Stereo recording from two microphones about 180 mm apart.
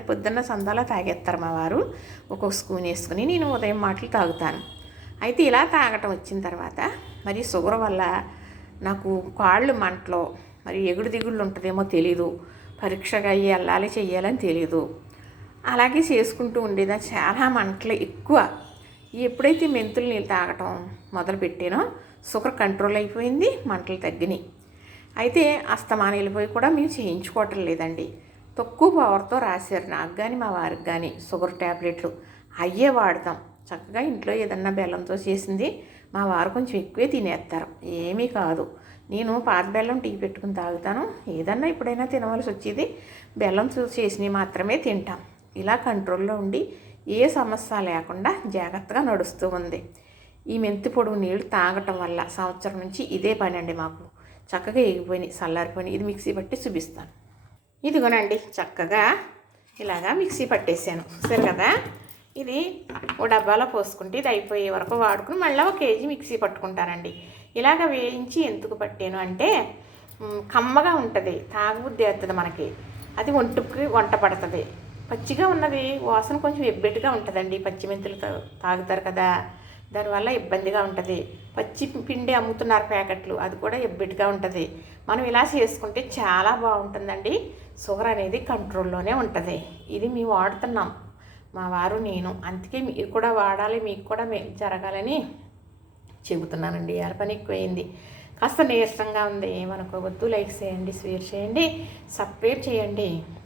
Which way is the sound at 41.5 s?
10° right (ahead or behind).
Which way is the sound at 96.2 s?
10° right (ahead or behind).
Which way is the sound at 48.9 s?
15° right (ahead or behind).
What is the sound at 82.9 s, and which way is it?
A woman's voice, 10° right (ahead or behind).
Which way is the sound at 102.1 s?
10° right (ahead or behind).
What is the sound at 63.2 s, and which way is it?
A woman's voice, 10° right (ahead or behind).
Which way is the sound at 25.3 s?
15° right (ahead or behind).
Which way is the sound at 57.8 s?
15° right (ahead or behind).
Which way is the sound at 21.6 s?
10° right (ahead or behind).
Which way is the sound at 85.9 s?
10° right (ahead or behind).